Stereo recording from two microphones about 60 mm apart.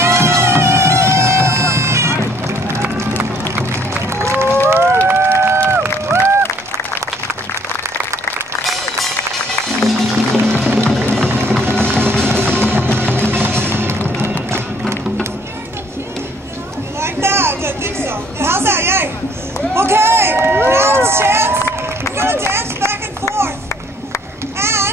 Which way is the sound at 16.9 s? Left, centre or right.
Right.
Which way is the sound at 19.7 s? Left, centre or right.
Right.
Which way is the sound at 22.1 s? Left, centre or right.
Right.